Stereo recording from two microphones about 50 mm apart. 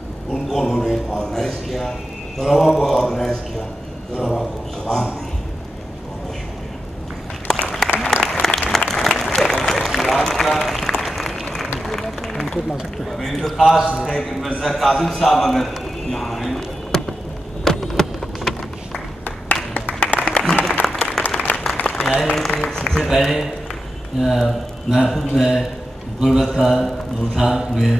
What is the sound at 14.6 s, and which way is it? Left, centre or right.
A man's voice, centre.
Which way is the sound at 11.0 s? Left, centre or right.
Centre.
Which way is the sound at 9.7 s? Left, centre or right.
Centre.